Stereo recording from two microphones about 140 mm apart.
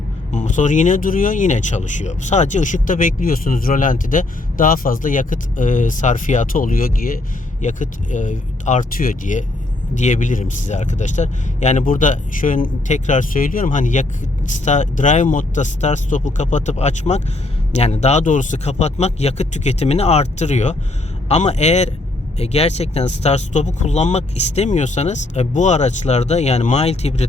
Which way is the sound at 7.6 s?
60° left (ahead or behind).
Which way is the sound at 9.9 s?
60° left (ahead or behind).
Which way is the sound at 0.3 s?
60° left (ahead or behind).